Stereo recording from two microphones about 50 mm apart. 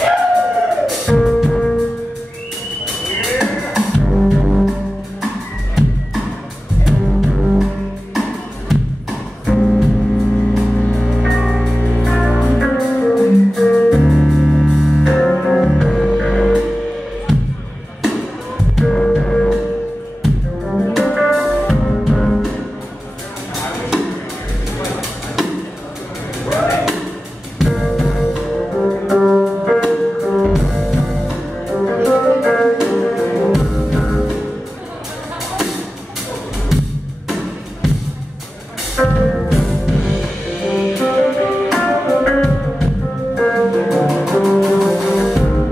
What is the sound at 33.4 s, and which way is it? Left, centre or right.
Music, centre.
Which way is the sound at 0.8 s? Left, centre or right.
Centre.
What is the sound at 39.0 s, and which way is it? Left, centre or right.
Music, centre.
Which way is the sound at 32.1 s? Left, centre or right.
Centre.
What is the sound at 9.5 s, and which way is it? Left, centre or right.
Music, centre.